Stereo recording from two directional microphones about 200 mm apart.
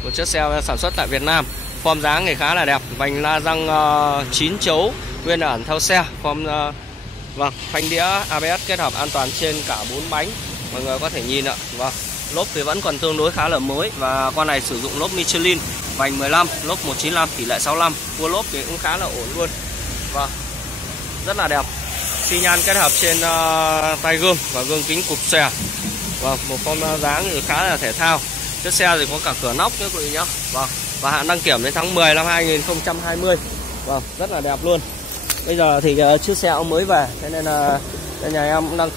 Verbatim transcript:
Một chiếc xe sản xuất tại Việt Nam, form dáng thì khá là đẹp, vành la răng uh, chín chấu, nguyên bản theo xe, form uh, vâng, phanh đĩa a bê ét kết hợp an toàn trên cả bốn bánh, mọi người có thể nhìn ạ. Vâng, lốp thì vẫn còn tương đối khá là mới và con này sử dụng lốp Michelin, vành mười lăm, lốp một chín lăm, tỷ lệ sáu lăm, cua lốp thì cũng khá là ổn luôn. Vâng, rất là đẹp. Xi nhan kết hợp trên uh, tay gương và gương kính cụp xòe. Vâng, một form dáng thì khá là thể thao. Chiếc xe thì có cả cửa nóc nữa quý vị nhá. Vâng, và hạn đăng kiểm đến tháng mười năm hai nghìn không trăm hai mươi. Vâng, rất là đẹp luôn. Bây giờ thì uh, chiếc xe cũng mới về, thế nên là uh, nhà em cũng đang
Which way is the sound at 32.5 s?
15° left (ahead or behind).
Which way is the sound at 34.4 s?
30° left (ahead or behind).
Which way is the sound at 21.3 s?
5° right (ahead or behind).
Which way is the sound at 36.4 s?
15° left (ahead or behind).